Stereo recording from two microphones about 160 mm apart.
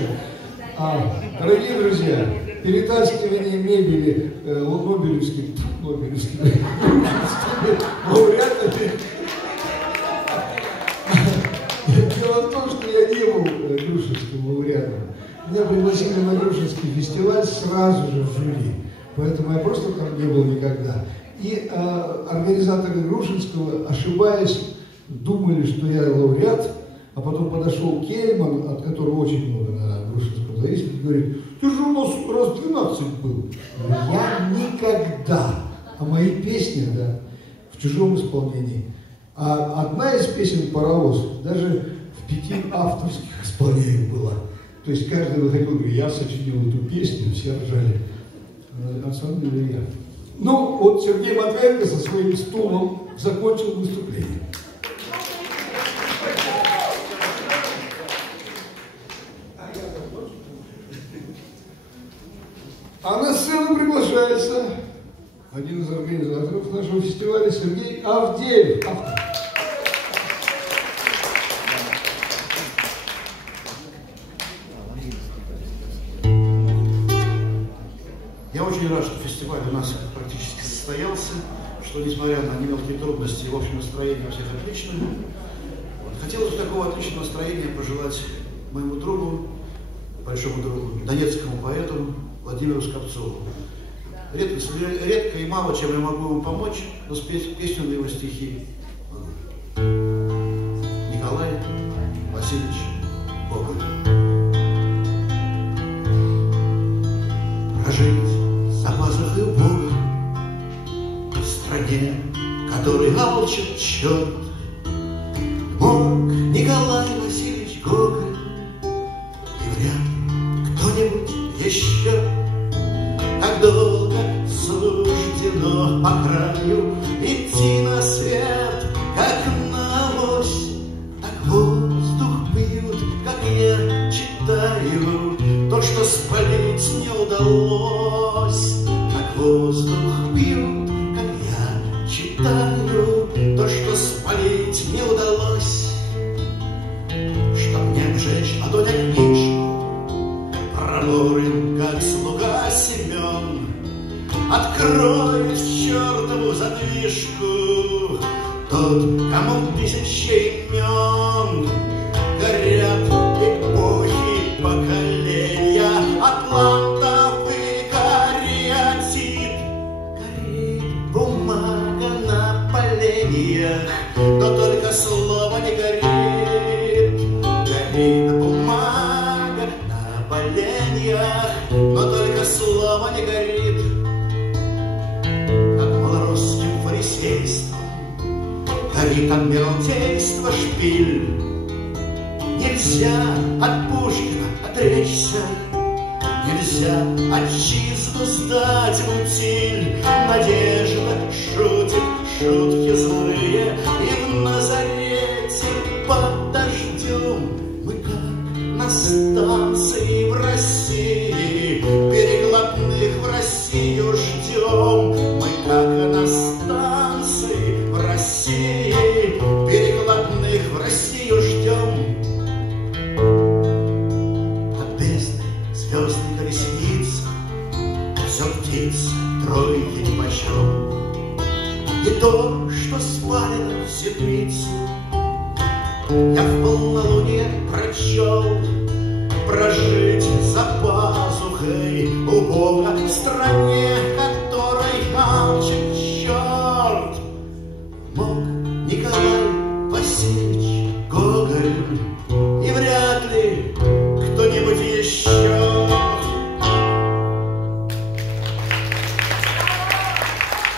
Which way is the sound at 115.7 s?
25° right (ahead or behind).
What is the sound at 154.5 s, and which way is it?
Music, 30° right (ahead or behind).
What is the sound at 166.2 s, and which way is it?
Music, 30° right (ahead or behind).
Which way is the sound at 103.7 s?
25° right (ahead or behind).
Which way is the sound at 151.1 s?
30° right (ahead or behind).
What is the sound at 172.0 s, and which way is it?
Music, 30° right (ahead or behind).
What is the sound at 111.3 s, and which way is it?
Music, 30° right (ahead or behind).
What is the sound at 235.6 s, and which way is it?
Music, 30° right (ahead or behind).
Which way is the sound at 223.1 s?
25° right (ahead or behind).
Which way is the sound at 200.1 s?
30° right (ahead or behind).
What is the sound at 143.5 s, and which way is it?
Music, 30° right (ahead or behind).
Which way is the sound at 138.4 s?
30° right (ahead or behind).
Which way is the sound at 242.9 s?
30° right (ahead or behind).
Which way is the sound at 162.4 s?
30° right (ahead or behind).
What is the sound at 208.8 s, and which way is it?
Music, 30° right (ahead or behind).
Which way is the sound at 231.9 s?
30° right (ahead or behind).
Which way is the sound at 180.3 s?
30° right (ahead or behind).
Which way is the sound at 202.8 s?
30° right (ahead or behind).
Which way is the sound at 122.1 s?
30° right (ahead or behind).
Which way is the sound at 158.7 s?
30° right (ahead or behind).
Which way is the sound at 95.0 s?
30° right (ahead or behind).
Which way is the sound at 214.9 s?
30° right (ahead or behind).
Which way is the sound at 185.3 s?
25° right (ahead or behind).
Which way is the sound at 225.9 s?
30° right (ahead or behind).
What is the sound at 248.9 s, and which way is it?
Music, 30° right (ahead or behind).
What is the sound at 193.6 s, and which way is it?
Music, 30° right (ahead or behind).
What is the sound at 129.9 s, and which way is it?
Music, 30° right (ahead or behind).